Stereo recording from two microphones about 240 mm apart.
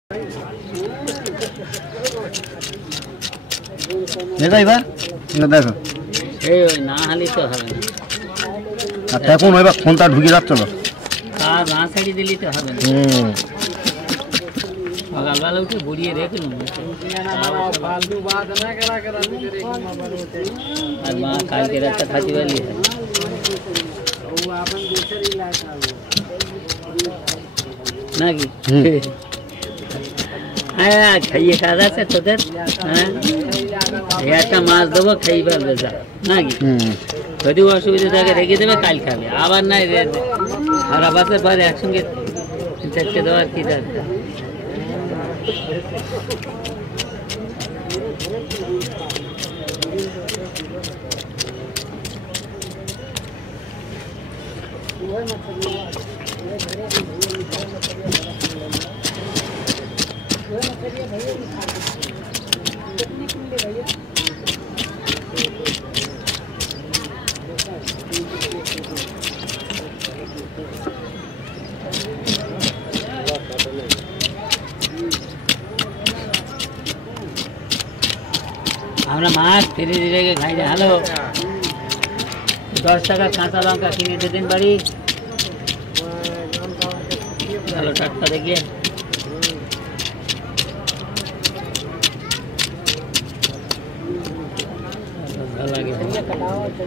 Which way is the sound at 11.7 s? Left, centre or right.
Left.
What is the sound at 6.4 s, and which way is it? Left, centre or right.
Speech, left.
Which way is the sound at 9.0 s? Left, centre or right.
Centre.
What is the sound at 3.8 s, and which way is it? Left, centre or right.
Speech, centre.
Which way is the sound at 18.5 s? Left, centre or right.
Centre.